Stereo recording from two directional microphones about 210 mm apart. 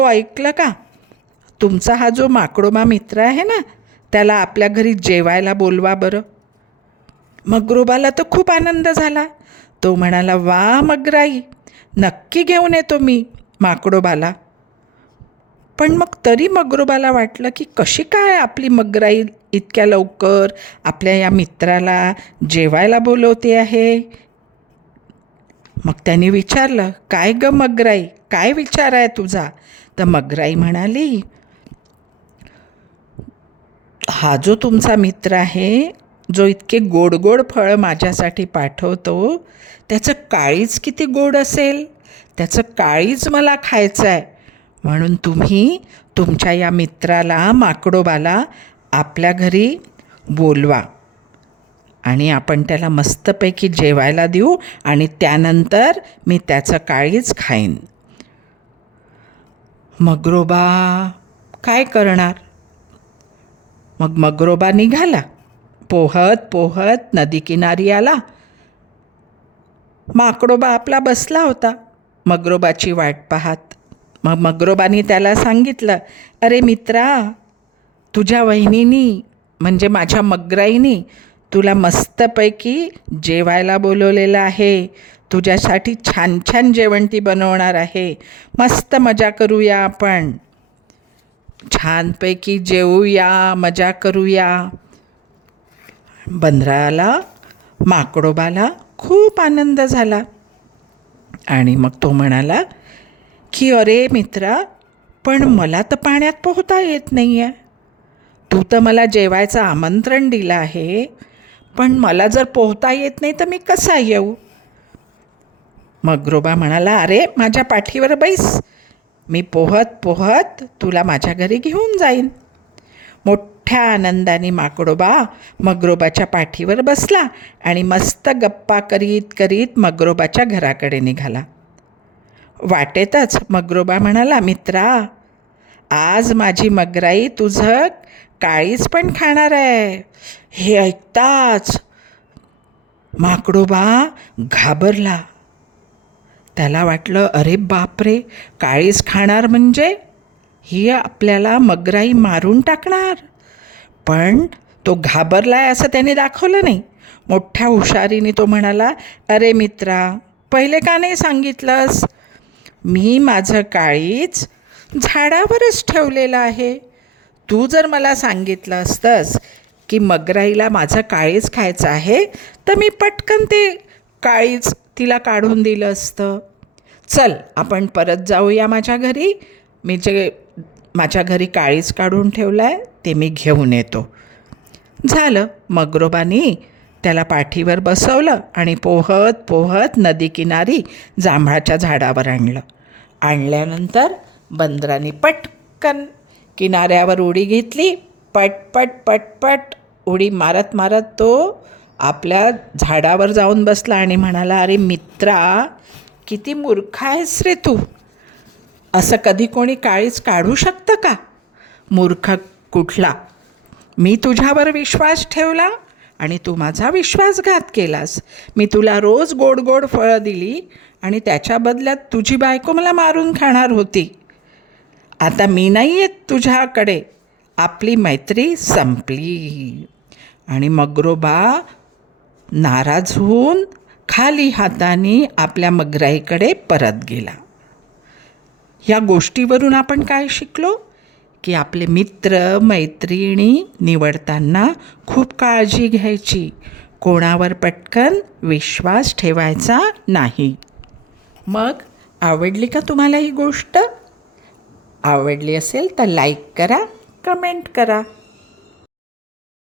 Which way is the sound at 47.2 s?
40° right (ahead or behind).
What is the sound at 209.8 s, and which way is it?
Speech, 30° right (ahead or behind).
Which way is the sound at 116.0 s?
45° right (ahead or behind).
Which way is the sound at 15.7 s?
45° right (ahead or behind).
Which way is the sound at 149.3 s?
40° right (ahead or behind).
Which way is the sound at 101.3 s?
40° right (ahead or behind).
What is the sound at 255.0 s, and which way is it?
A woman's voice, 20° right (ahead or behind).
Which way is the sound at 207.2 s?
35° right (ahead or behind).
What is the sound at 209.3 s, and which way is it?
Speech, 45° right (ahead or behind).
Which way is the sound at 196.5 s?
40° right (ahead or behind).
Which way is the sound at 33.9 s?
30° right (ahead or behind).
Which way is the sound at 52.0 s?
40° right (ahead or behind).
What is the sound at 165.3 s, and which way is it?
Speech, 45° right (ahead or behind).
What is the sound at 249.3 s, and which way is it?
A woman's voice, 35° right (ahead or behind).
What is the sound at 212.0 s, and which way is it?
Speech, 90° right.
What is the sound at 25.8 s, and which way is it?
A woman's voice, 40° right (ahead or behind).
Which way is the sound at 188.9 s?
40° right (ahead or behind).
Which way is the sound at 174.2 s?
60° right (ahead or behind).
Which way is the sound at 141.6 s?
45° right (ahead or behind).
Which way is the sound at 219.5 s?
60° right (ahead or behind).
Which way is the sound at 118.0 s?
45° right (ahead or behind).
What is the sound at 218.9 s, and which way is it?
Speech, 35° right (ahead or behind).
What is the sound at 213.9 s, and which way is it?
A woman's voice, 55° right (ahead or behind).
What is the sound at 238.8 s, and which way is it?
A woman's voice, 55° right (ahead or behind).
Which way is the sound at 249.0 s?
65° right (ahead or behind).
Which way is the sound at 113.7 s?
40° right (ahead or behind).